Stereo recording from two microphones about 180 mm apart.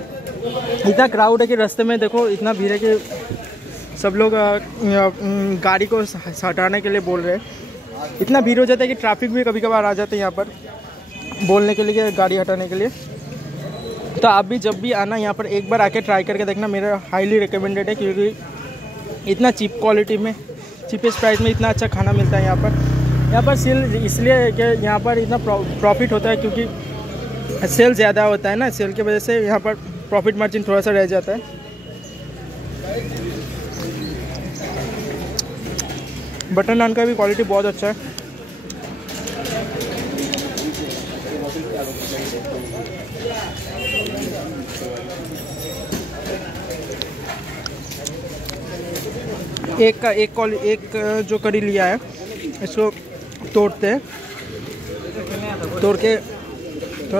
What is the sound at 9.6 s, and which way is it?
Speech, centre (ahead or behind).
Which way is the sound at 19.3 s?
5° left (ahead or behind).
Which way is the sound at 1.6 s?
5° left (ahead or behind).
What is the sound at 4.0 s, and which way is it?
Speech, 15° left (ahead or behind).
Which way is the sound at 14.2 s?
10° left (ahead or behind).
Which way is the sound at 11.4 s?
20° left (ahead or behind).